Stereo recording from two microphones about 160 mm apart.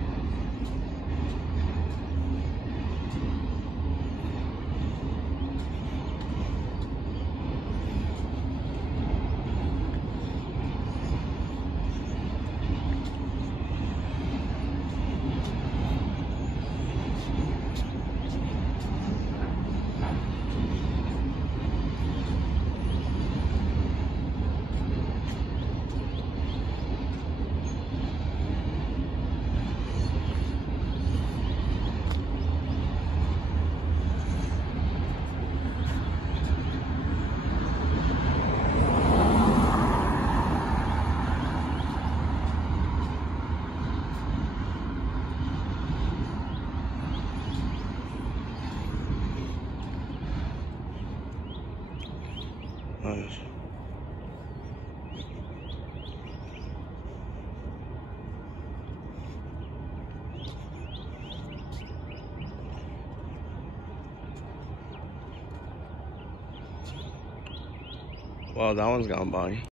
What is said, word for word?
Nice. Wow, that one's gone by.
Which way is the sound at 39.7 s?
15° left (ahead or behind).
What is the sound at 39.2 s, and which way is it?
Vehicle, 35° left (ahead or behind).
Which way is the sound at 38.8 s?
45° left (ahead or behind).